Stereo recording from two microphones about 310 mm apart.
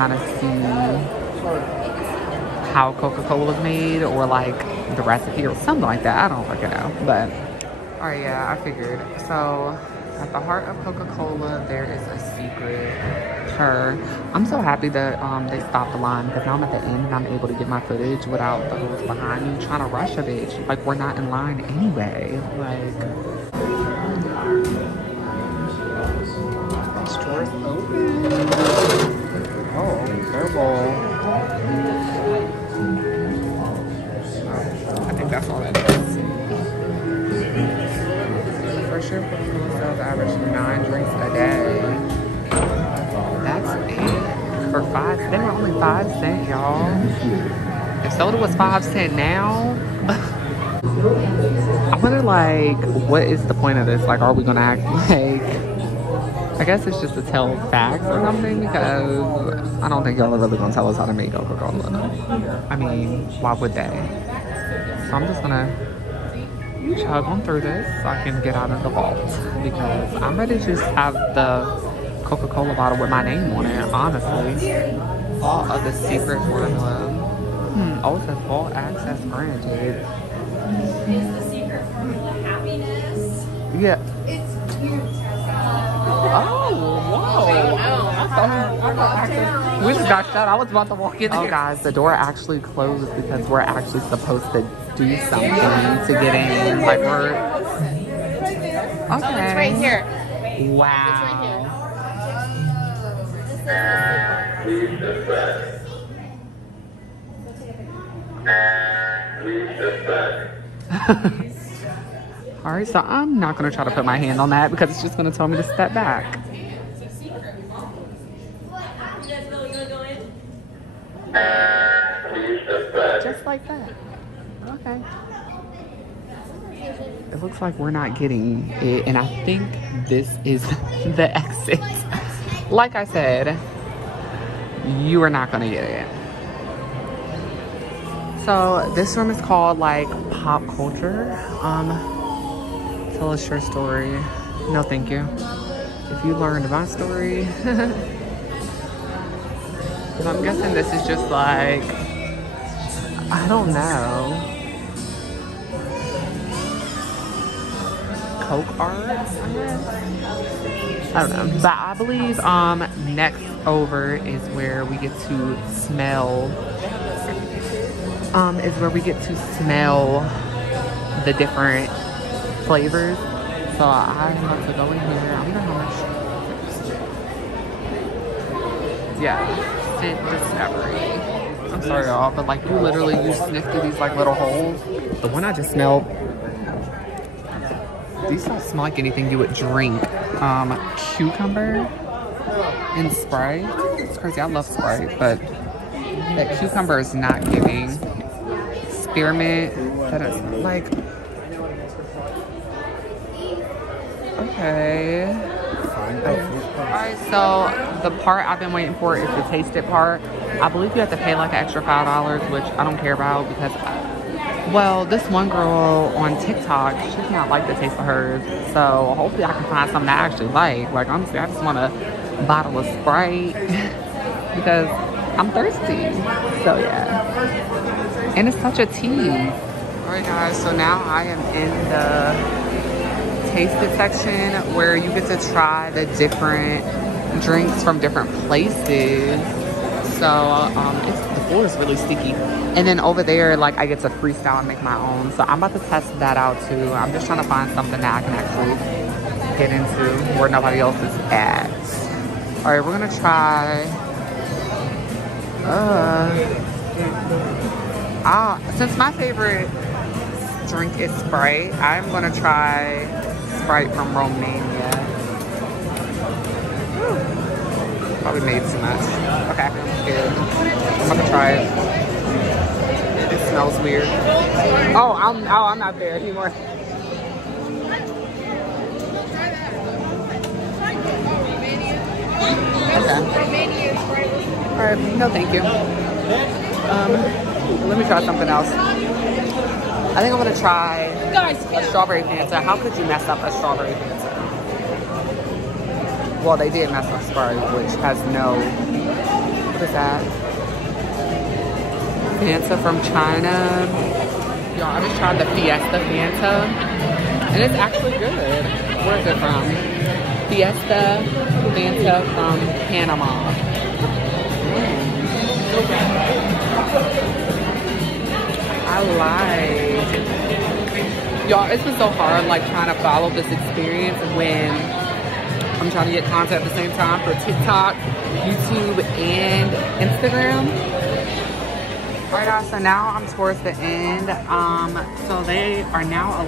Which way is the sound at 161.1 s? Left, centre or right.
Centre.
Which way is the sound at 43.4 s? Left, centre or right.
Centre.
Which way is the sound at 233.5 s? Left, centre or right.
Centre.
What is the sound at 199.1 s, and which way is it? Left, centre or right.
Speech, centre.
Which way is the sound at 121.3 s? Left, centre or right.
Centre.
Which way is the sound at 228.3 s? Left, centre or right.
Centre.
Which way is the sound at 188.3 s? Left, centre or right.
Centre.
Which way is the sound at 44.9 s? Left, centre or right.
Centre.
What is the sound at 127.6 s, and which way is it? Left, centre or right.
Speech, centre.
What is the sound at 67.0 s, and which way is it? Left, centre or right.
Speech, centre.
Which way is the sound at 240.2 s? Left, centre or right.
Centre.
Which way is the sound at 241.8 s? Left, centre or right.
Left.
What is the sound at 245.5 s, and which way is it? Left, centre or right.
A woman's voice, centre.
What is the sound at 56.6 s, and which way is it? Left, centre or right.
Speech, centre.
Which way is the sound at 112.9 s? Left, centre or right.
Centre.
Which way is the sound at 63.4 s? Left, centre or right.
Centre.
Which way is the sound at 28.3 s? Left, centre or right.
Centre.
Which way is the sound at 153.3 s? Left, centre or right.
Centre.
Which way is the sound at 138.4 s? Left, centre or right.
Centre.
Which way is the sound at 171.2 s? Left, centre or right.
Centre.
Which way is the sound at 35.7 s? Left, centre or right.
Centre.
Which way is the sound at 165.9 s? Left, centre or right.
Centre.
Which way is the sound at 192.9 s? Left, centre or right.
Centre.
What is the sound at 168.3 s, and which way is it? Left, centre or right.
A woman's voice, centre.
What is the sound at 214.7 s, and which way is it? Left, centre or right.
Speech, centre.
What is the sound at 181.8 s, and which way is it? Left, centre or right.
Speech, centre.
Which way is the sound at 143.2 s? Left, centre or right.
Centre.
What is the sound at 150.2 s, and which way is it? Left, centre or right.
A woman's voice, centre.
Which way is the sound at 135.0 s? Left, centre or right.
Centre.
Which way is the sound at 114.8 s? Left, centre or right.
Centre.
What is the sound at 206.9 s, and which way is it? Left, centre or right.
Speech, centre.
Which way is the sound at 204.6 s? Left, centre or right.
Centre.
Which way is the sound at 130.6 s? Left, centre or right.
Centre.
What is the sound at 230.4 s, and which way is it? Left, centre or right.
Speech, centre.